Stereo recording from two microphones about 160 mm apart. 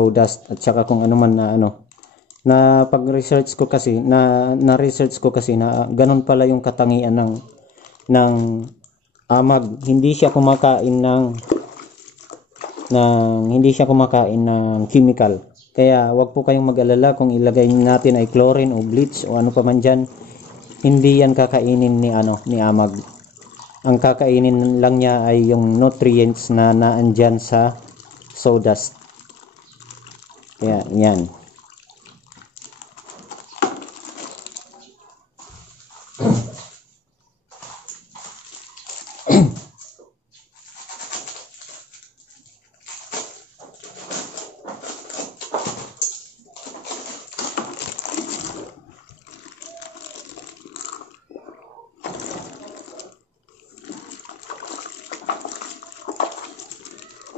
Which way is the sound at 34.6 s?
90° left.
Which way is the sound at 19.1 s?
65° left (ahead or behind).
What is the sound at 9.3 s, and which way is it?
Speech, 75° left (ahead or behind).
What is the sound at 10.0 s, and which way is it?
Speech, 40° left (ahead or behind).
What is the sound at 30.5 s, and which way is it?
Speech, 85° left.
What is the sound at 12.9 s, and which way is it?
Speech, 40° left (ahead or behind).